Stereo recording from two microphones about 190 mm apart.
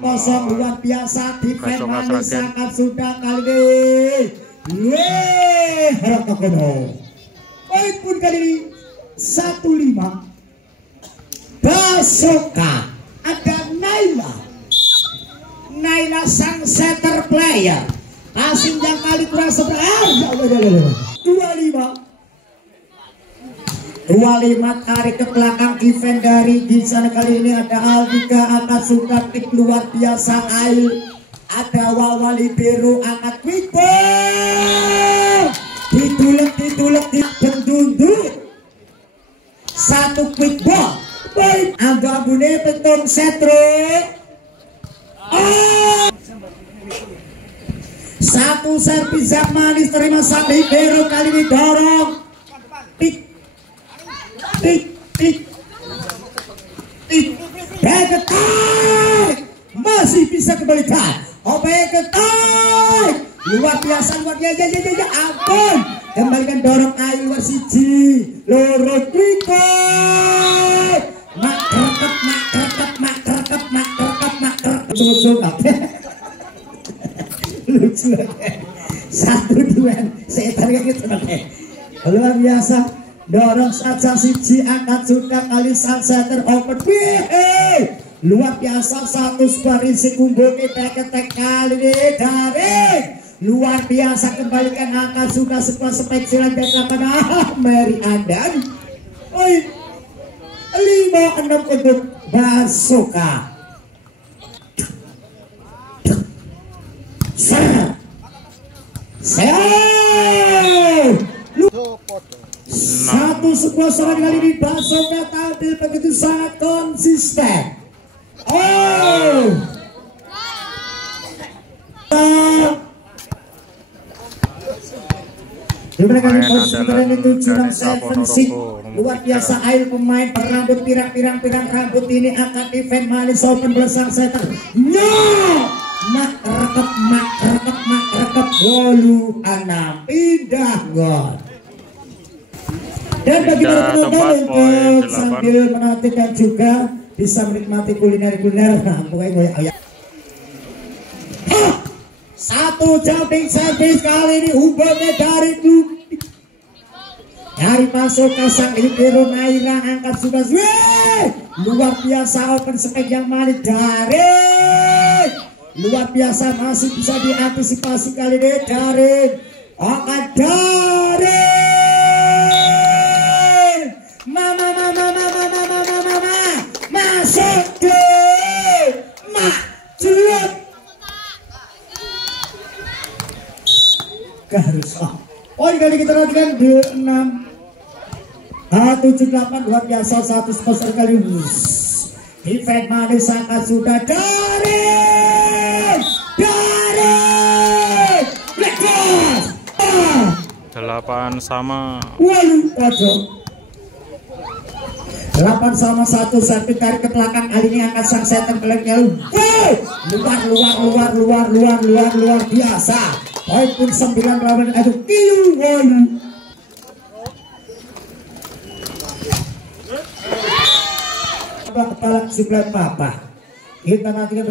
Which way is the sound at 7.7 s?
45° left (ahead or behind).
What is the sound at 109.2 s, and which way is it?
Speech, 50° left (ahead or behind).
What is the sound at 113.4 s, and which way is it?
Speech, 50° left (ahead or behind).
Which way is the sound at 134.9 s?
50° left (ahead or behind).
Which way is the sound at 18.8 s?
50° left (ahead or behind).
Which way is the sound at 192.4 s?
50° left (ahead or behind).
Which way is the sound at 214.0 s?
50° left (ahead or behind).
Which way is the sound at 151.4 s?
50° left (ahead or behind).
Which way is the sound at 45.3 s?
50° left (ahead or behind).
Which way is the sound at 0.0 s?
50° left (ahead or behind).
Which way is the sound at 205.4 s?
50° left (ahead or behind).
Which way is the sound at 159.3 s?
50° left (ahead or behind).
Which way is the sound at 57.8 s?
50° left (ahead or behind).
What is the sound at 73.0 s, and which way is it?
Music, 45° left (ahead or behind).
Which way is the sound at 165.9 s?
50° left (ahead or behind).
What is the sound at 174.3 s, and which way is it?
Music, 50° left (ahead or behind).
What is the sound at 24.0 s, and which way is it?
Speech, 50° left (ahead or behind).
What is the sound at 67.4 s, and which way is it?
Speech, 50° left (ahead or behind).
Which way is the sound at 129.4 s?
50° left (ahead or behind).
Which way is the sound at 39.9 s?
50° left (ahead or behind).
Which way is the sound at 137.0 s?
45° left (ahead or behind).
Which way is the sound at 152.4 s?
50° left (ahead or behind).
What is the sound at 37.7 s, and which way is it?
Speech, 50° left (ahead or behind).